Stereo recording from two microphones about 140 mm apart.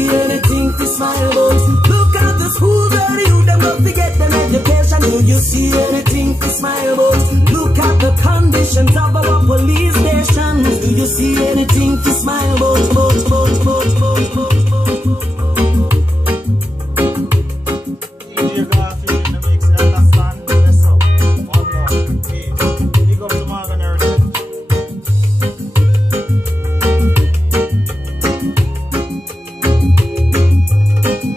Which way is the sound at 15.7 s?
15° right (ahead or behind).